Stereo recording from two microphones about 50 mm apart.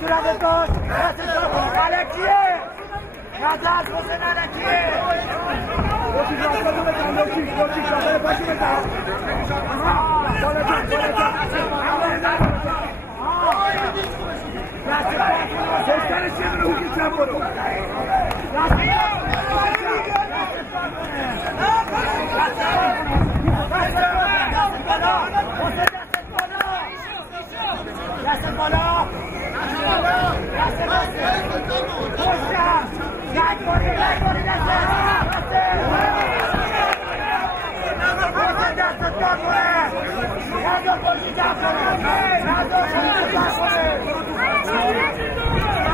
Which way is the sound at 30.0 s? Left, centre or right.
Left.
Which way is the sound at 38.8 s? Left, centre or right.
Left.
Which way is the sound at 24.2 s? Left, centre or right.
Left.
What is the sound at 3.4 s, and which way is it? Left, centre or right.
Speech, left.